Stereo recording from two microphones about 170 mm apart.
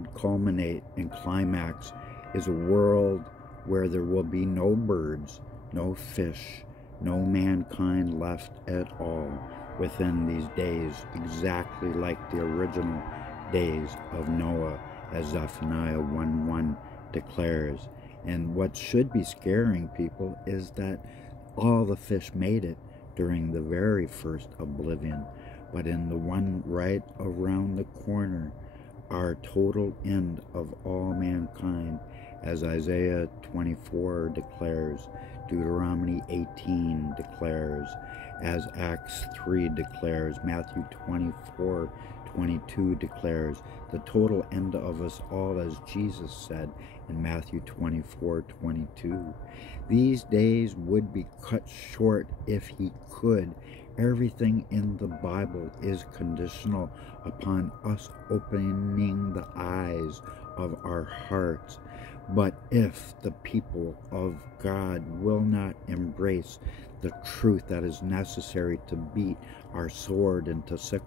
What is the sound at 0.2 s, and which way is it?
Speech, 10° left (ahead or behind).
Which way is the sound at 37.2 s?
15° left (ahead or behind).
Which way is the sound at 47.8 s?
20° left (ahead or behind).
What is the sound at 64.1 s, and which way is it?
Speech, 15° left (ahead or behind).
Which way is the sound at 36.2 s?
75° left (ahead or behind).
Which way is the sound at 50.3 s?
10° left (ahead or behind).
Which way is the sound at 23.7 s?
10° left (ahead or behind).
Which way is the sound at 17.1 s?
10° left (ahead or behind).